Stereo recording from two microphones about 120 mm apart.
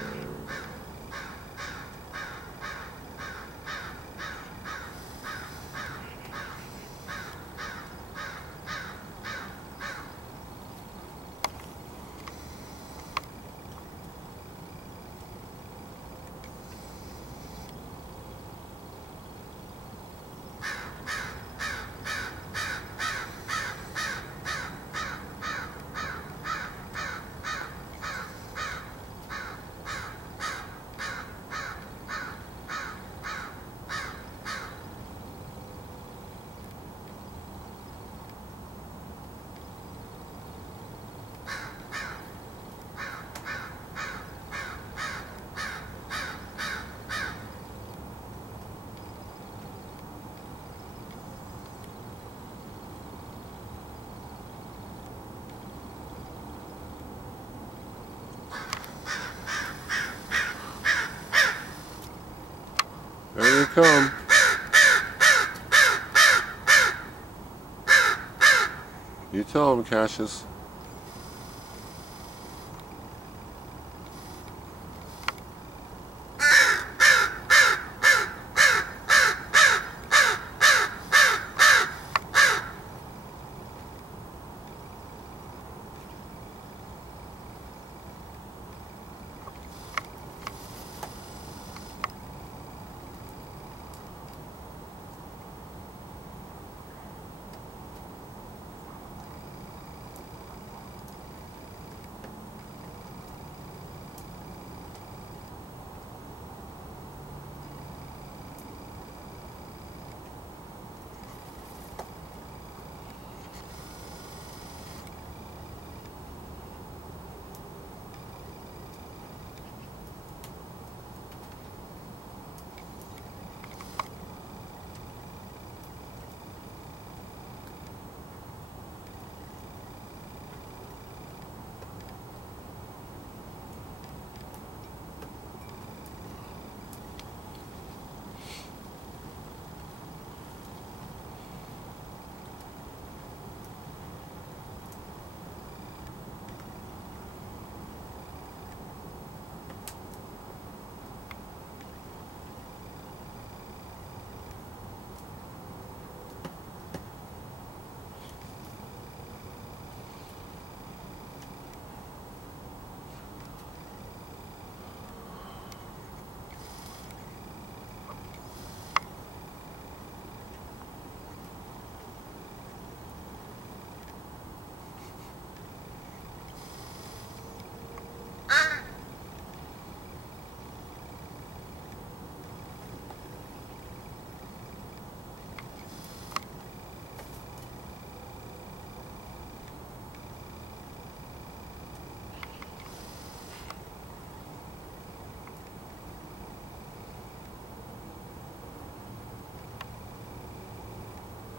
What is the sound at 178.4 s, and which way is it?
Crow, centre (ahead or behind).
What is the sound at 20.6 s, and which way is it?
Crow, centre (ahead or behind).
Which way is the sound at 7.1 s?
Centre (ahead or behind).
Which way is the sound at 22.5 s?
Centre (ahead or behind).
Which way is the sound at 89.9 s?
10° right (ahead or behind).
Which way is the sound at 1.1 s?
Centre (ahead or behind).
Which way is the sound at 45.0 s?
Centre (ahead or behind).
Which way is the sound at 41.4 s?
Centre (ahead or behind).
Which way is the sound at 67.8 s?
Centre (ahead or behind).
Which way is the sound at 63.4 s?
Centre (ahead or behind).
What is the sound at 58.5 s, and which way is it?
Crow, centre (ahead or behind).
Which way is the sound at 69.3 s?
Centre (ahead or behind).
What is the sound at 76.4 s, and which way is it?
Crow, centre (ahead or behind).